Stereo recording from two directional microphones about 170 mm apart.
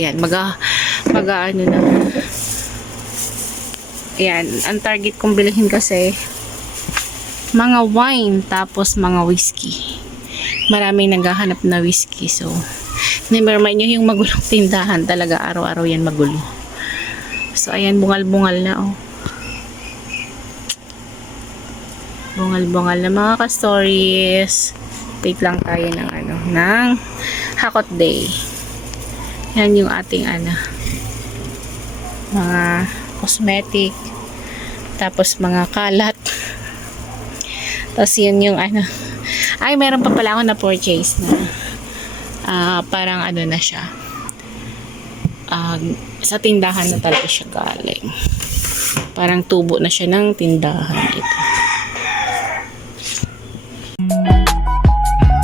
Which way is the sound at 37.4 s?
10° right (ahead or behind).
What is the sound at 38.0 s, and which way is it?
A woman's voice, 25° right (ahead or behind).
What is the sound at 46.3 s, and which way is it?
Speech, 35° right (ahead or behind).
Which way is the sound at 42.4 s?
30° right (ahead or behind).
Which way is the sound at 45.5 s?
35° right (ahead or behind).